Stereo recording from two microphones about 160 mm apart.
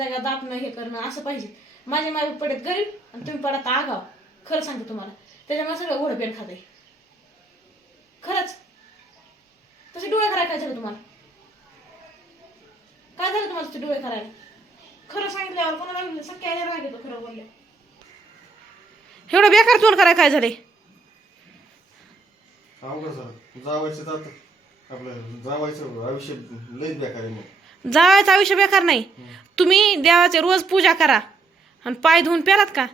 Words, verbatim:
दाबणं हे करणं असं पाहिजे. माझे मागे पडत गरीब आणि तुम्ही पडत आगाव. खरं सांगते तुम्हाला, त्याच्यामुळे सगळं घोडं पेन खात आहे खरंच. तसे डोळे करायला काय झालं तुम्हाला? काय झालं तुम्हाला डोळे करायला? खरं सांगितल्यावर कोणाला सख्या राग येतो खरं बोलले. एवढं बेकार तोंड करायला काय झाले? जावायचं आयुष्य लय बेकार आहे. जावायचं आयुष्य बेकार नाही. तुम्ही देवाचे रोज पूजा करा आणि पाय धुवून प्यालात का?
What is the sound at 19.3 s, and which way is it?
A woman's voice, centre (ahead or behind).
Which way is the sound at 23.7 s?
20° left (ahead or behind).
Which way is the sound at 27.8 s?
Centre (ahead or behind).